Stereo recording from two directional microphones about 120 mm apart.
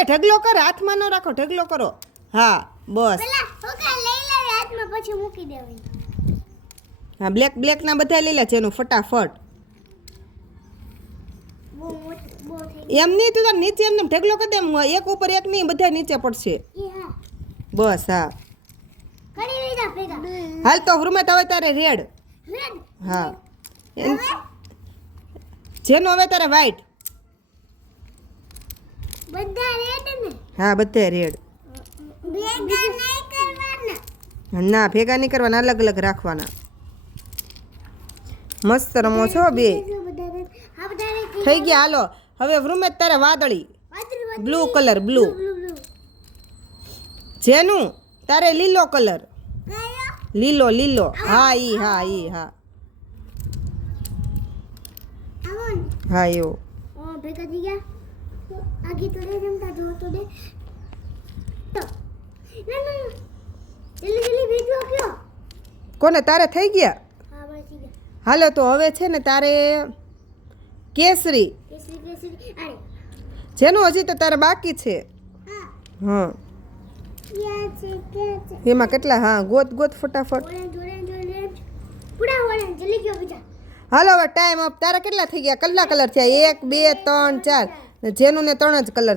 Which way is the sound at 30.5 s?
25° right (ahead or behind).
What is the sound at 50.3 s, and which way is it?
A woman's voice, 55° right (ahead or behind).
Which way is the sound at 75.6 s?
10° right (ahead or behind).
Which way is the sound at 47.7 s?
65° right (ahead or behind).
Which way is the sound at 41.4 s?
35° right (ahead or behind).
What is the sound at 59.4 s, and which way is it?
Speech, 10° right (ahead or behind).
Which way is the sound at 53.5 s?
20° left (ahead or behind).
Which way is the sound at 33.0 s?
10° left (ahead or behind).